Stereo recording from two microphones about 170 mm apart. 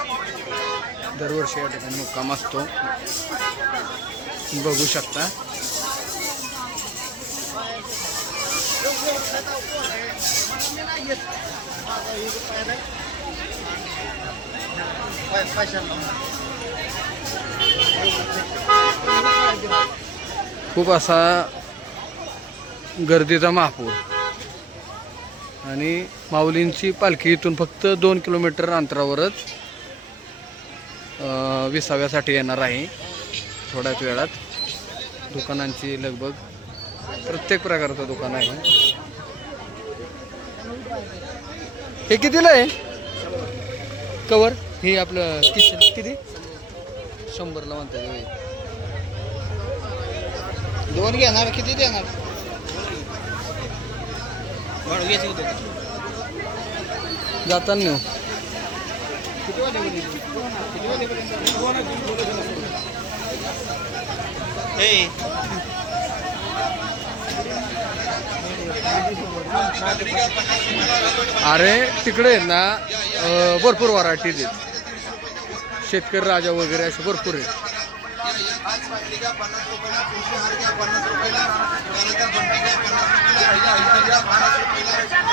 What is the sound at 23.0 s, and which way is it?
Speech, 5° left (ahead or behind).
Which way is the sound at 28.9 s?
5° right (ahead or behind).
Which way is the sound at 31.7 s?
15° left (ahead or behind).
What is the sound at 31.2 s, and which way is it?
Speech, 5° right (ahead or behind).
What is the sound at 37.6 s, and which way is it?
Speech, 5° left (ahead or behind).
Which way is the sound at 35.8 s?
10° left (ahead or behind).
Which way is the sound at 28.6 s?
15° left (ahead or behind).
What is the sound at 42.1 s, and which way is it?
Speech, 15° left (ahead or behind).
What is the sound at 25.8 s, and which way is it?
Speech, 5° left (ahead or behind).